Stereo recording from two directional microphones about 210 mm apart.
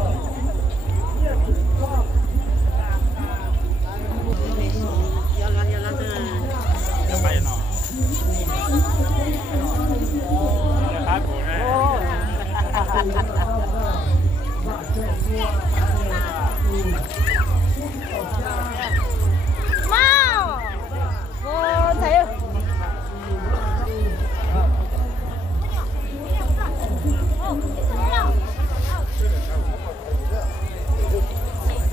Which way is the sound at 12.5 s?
15° right (ahead or behind).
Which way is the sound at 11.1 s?
30° right (ahead or behind).